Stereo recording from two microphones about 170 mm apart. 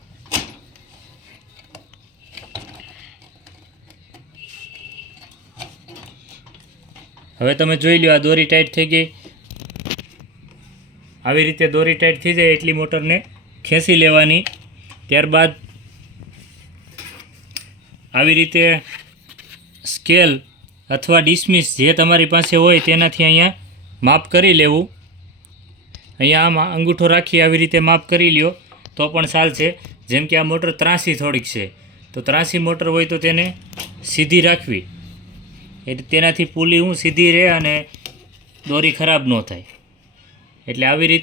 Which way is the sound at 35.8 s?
70° right (ahead or behind).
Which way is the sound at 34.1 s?
90° right.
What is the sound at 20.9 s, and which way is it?
Speech, 90° right.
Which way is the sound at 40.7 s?
70° right (ahead or behind).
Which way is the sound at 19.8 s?
90° right.